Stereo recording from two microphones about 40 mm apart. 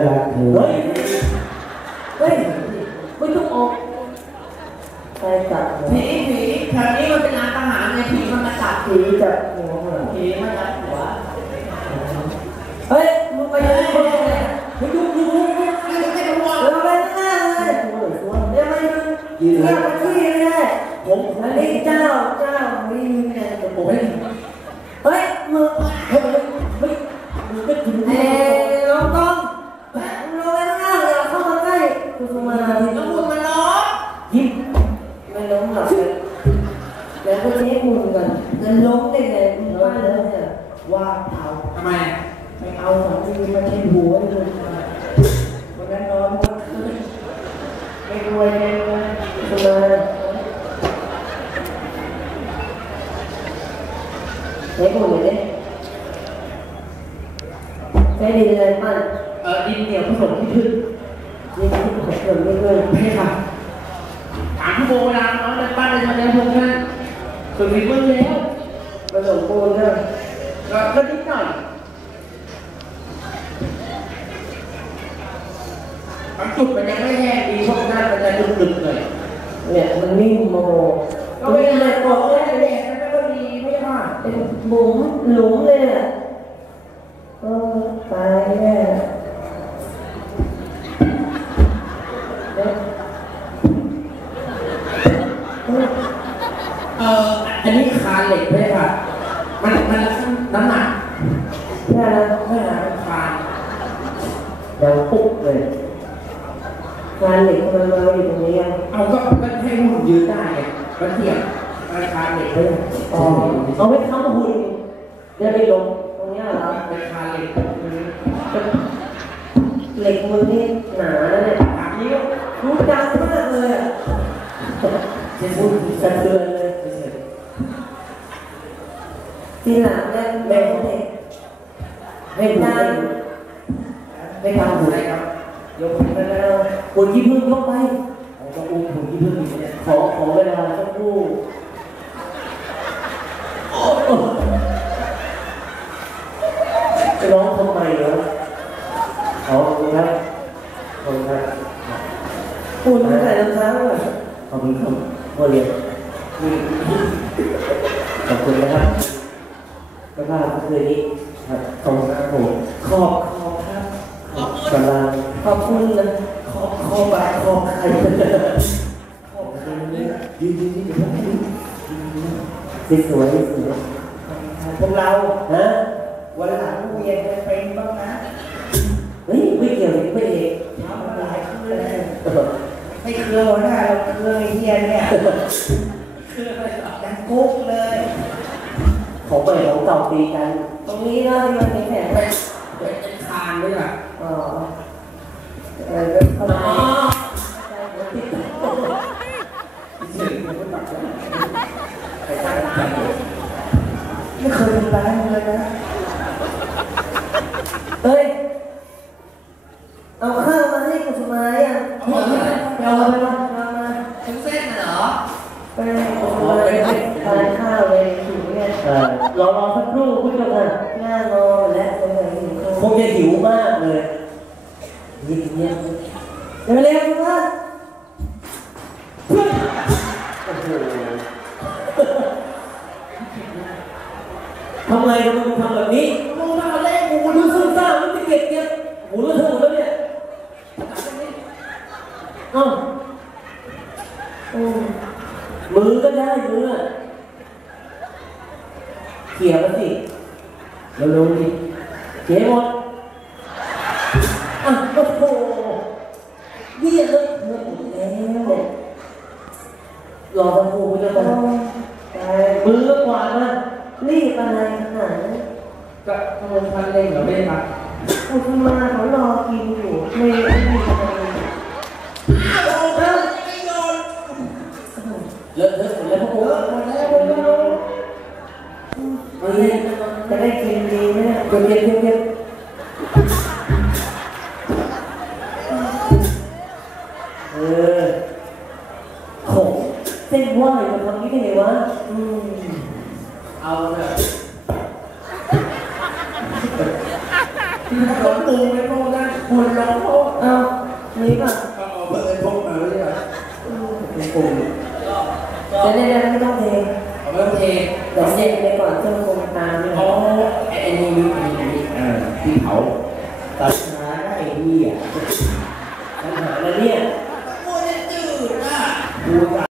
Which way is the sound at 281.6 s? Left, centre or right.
Centre.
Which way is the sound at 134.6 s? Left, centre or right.
Centre.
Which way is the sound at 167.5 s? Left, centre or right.
Centre.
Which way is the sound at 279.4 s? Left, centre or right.
Centre.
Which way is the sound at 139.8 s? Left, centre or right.
Centre.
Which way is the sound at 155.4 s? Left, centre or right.
Centre.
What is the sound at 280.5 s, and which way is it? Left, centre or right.
Speech, centre.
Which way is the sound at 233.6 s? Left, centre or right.
Centre.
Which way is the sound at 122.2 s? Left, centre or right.
Left.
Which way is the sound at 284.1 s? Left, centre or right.
Centre.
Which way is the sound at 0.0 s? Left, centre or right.
Centre.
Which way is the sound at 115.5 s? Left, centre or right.
Left.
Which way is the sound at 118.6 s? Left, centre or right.
Centre.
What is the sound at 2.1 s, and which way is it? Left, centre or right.
Speech, centre.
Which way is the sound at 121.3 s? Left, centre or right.
Centre.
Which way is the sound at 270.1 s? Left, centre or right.
Centre.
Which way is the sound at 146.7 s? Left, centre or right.
Centre.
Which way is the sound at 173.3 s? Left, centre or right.
Centre.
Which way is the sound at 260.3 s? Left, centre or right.
Centre.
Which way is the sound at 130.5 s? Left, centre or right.
Centre.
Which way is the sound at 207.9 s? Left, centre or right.
Left.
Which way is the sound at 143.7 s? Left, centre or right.
Centre.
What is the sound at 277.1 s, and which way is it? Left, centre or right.
Music, left.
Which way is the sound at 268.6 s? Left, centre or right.
Centre.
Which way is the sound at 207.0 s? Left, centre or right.
Left.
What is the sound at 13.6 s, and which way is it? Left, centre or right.
Music, centre.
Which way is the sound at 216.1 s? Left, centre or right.
Centre.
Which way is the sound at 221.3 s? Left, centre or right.
Centre.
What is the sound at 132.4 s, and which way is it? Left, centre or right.
Speech, centre.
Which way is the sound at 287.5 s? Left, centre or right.
Centre.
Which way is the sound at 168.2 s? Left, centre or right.
Centre.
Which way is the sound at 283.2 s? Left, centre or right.
Centre.